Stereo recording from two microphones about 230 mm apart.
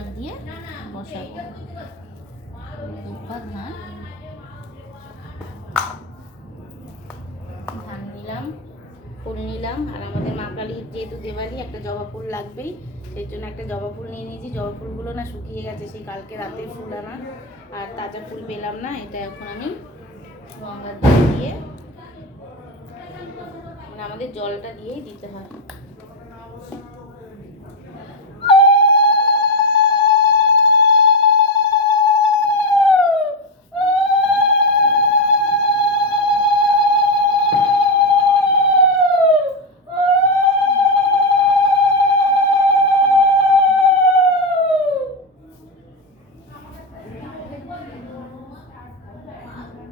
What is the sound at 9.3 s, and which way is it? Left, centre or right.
A woman's voice, left.